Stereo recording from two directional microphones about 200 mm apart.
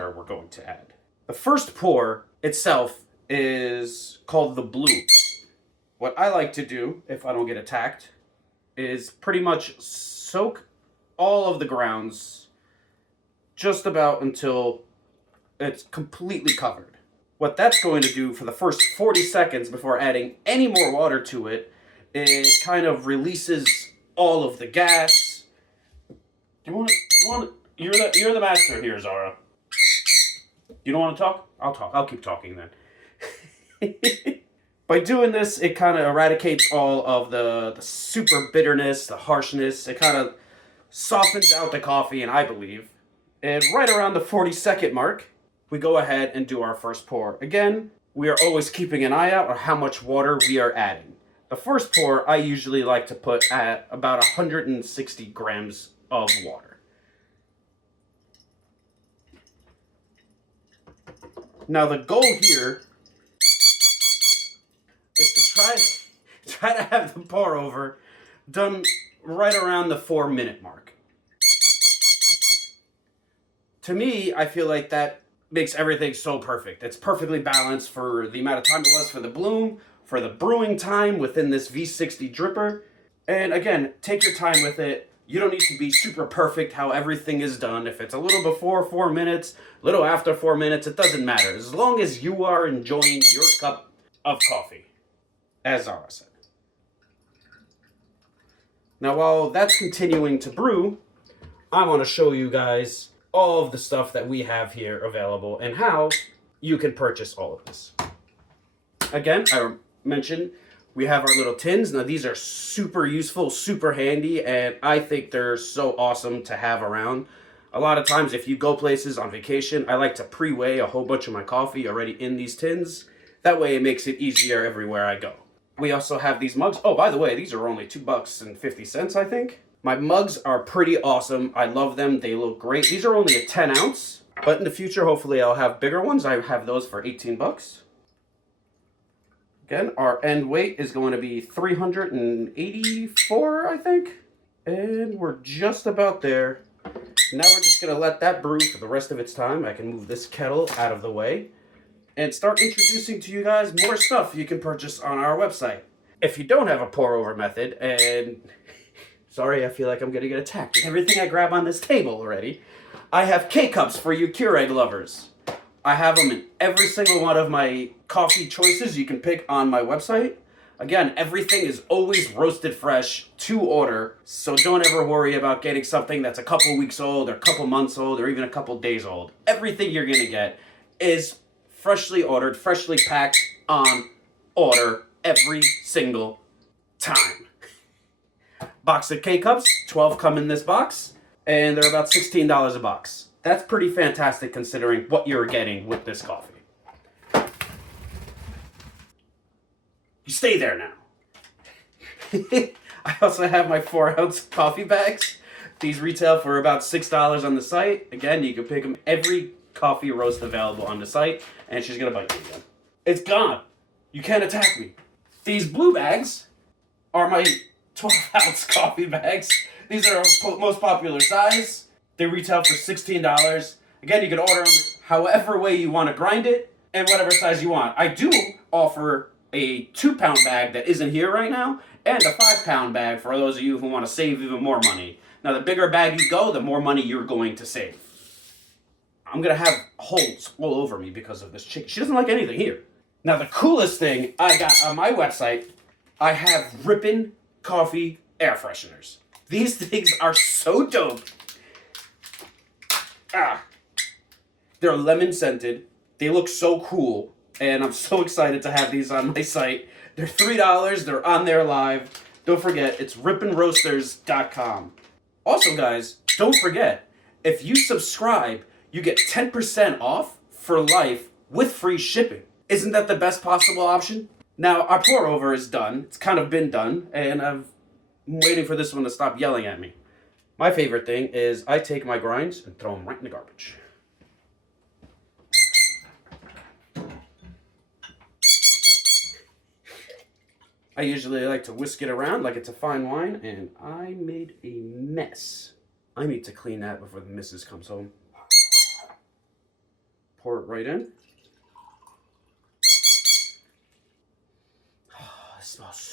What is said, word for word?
we're going to add. The first pour itself is called the blue. What I like to do, if I don't get attacked, is pretty much soak all of the grounds just about until it's completely covered. What that's going to do for the first forty seconds before adding any more water to it, it kind of releases all of the gas. You want to, you want to, you're the, you're the master here, Zara. You don't want to talk? I'll talk. I'll keep talking then. By doing this, it kind of eradicates all of the, the super bitterness, the harshness. It kind of softens out the coffee, and I believe. And right around the forty second mark, we go ahead and do our first pour. Again, we are always keeping an eye out on how much water we are adding. The first pour, I usually like to put at about one hundred sixty grams of water. Now the goal here is to try, try to have the pour over done right around the four minute mark. To me, I feel like that makes everything so perfect. It's perfectly balanced for the amount of time it was for the bloom, for the brewing time within this V sixty dripper. And again, take your time with it. You don't need to be super perfect how everything is done. If it's a little before four minutes, a little after four minutes, it doesn't matter. As long as you are enjoying your cup of coffee, as Zara said. Now, while that's continuing to brew, I want to show you guys all of the stuff that we have here available and how you can purchase all of this. Again, I mentioned we have our little tins. Now these are super useful, super handy, and I think they're so awesome to have around. A lot of times if you go places on vacation, I like to pre-weigh a whole bunch of my coffee already in these tins. That way it makes it easier everywhere I go. We also have these mugs. Oh, by the way, these are only two bucks and fifty cents, I think. My mugs are pretty awesome. I love them. They look great. These are only a ten ounce, but in the future, hopefully I'll have bigger ones. I have those for eighteen bucks. Again, our end weight is going to be three hundred eighty-four, I think. And we're just about there. Now we're just going to let that brew for the rest of its time. I can move this kettle out of the way and start introducing to you guys more stuff you can purchase on our website. If you don't have a pour-over method and Sorry, I feel like I'm gonna get attacked with everything I grab on this table already. I have K-Cups for you Keurig lovers. I have them in every single one of my coffee choices you can pick on my website. Again, everything is always roasted fresh to order, so don't ever worry about getting something that's a couple weeks old or a couple months old or even a couple days old. Everything you're gonna get is freshly ordered, freshly packed on order every single time. Box of K-Cups, twelve come in this box, and they're about sixteen dollars a box. That's pretty fantastic considering what you're getting with this coffee. You stay there now. I also have my four ounce coffee bags. These retail for about six dollars on the site. Again, you can pick them every coffee roast available on the site, and she's gonna bite me again. It's gone. You can't attack me. These blue bags are my twelve ounce coffee bags. These are our most popular size. They retail for sixteen dollars. Again, you can order them however way you want to grind it and whatever size you want. I do offer a two pound bag that isn't here right now and a five pound bag for those of you who want to save even more money. Now, the bigger bag you go, the more money you're going to save. I'm going to have holes all over me because of this chicken. She doesn't like anything here. Now, the coolest thing I got on my website, I have Ripon coffee air fresheners. These things are so dope. Ah, they're lemon scented. They look so cool, and I'm so excited to have these on my site. They're three dollars. They're on there live. Don't forget, it's ripon roasters dot com. Also, guys, don't forget, if you subscribe, you get ten percent off for life with free shipping. Isn't that the best possible option? Now, our pour over is done. It's kind of been done, and I'm waiting for this one to stop yelling at me. My favorite thing is I take my grinds and throw them right in the garbage. I usually like to whisk it around like it's a fine wine, and I made a mess. I need to clean that before the missus comes home. Pour it right in. Oh, it smells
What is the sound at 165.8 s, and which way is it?
Speech, 5° right (ahead or behind).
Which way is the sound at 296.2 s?
5° left (ahead or behind).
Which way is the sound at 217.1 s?
5° right (ahead or behind).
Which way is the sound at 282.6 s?
5° left (ahead or behind).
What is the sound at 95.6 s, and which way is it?
Speech, centre (ahead or behind).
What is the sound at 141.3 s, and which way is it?
Speech, 10° right (ahead or behind).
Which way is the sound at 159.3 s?
5° right (ahead or behind).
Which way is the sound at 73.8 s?
Centre (ahead or behind).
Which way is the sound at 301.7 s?
5° left (ahead or behind).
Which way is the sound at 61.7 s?
Centre (ahead or behind).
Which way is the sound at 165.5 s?
5° left (ahead or behind).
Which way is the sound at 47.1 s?
5° right (ahead or behind).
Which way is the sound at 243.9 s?
10° left (ahead or behind).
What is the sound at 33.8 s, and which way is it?
Speech, centre (ahead or behind).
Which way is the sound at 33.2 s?
Centre (ahead or behind).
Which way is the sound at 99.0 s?
Centre (ahead or behind).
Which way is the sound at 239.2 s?
Centre (ahead or behind).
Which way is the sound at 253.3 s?
Centre (ahead or behind).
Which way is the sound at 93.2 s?
5° right (ahead or behind).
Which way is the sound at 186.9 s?
Centre (ahead or behind).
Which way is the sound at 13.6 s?
5° right (ahead or behind).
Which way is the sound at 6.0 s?
Centre (ahead or behind).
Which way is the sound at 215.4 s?
10° left (ahead or behind).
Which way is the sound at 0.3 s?
Centre (ahead or behind).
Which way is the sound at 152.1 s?
Centre (ahead or behind).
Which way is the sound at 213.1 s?
Centre (ahead or behind).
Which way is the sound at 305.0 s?
5° left (ahead or behind).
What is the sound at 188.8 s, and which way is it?
Speech, centre (ahead or behind).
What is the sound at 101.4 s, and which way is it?
Speech, 20° left (ahead or behind).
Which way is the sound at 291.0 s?
Centre (ahead or behind).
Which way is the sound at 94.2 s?
Centre (ahead or behind).